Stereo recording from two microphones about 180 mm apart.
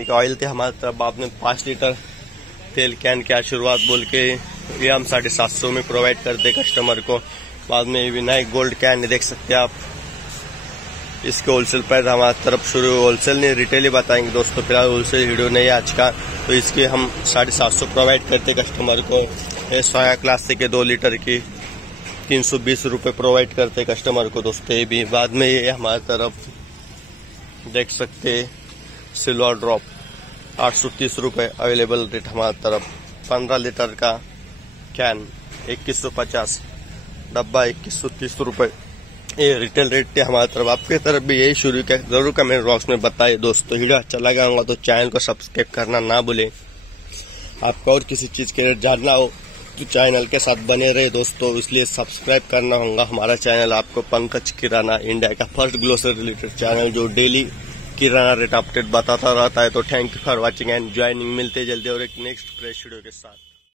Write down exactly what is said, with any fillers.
Oil थे हमारी तरफ आपने पाँच लीटर तेल कैन क्या शुरुआत बोल के ये हम साढ़े सात सौ में प्रोवाइड करते कस्टमर को। बाद में विनायक गोल्ड कैन देख सकते हैं आप, इसके होलसेल प्राइस हमारी तरफ शुरू होलसेल नहीं रिटेल ही बताएंगे दोस्तों, फिलहाल होलसेल वीडियो नहीं है आज का, तो इसके हम साढ़े सात सौ प्रोवाइड करते कस्टमर को। ये सोया क्लासिक के दो लीटर की तीन सौ बीस रुपये प्रोवाइड करते कस्टमर को दोस्तों। ये भी बाद में ये हमारी तरफ देख सकते सिल्वर ड्रॉप आठ सौ तीस रुपये अवेलेबल रेट हमारी तरफ। पंद्रह लीटर का कैन इक्कीस सौ पचास, डब्बा इक्कीस सौ तीस रुपये, ये रिटेल रेट थे हमारी तरफ। आपकी तरफ भी यही शुरू किया, जरूर कमेंट बॉक्स में बताइए दोस्तों। वीडियो अच्छा लगा होगा तो चैनल को सब्सक्राइब करना ना भूलें। आपको और किसी चीज़ के रेट जानना हो तो चैनल के साथ बने रहे दोस्तों, इसलिए सब्सक्राइब करना होगा हमारा चैनल आपको। पंकज किराना इंडिया का फर्स्ट ग्लोसरी रिलेटेड चैनल जो डेली किराना रेट अपडेट बताता रहता है। तो thank you for watching and joining. मिलते जल्दी और एक नेक्स्ट फ्रेश वीडियो के साथ।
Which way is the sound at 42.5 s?
25° left (ahead or behind).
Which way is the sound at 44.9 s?
30° left (ahead or behind).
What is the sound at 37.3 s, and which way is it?
Speech, centre (ahead or behind).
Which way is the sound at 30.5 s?
5° left (ahead or behind).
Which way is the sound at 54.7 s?
35° left (ahead or behind).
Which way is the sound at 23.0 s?
30° right (ahead or behind).